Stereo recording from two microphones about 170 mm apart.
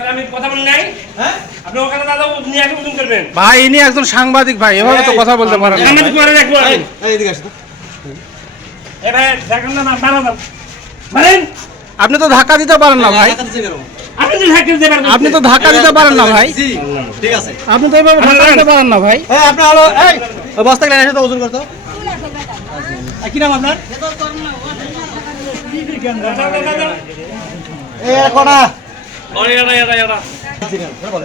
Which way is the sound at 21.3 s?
25° left (ahead or behind).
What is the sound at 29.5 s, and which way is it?
A man's voice, 90° right.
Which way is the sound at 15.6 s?
30° right (ahead or behind).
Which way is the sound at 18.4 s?
60° right (ahead or behind).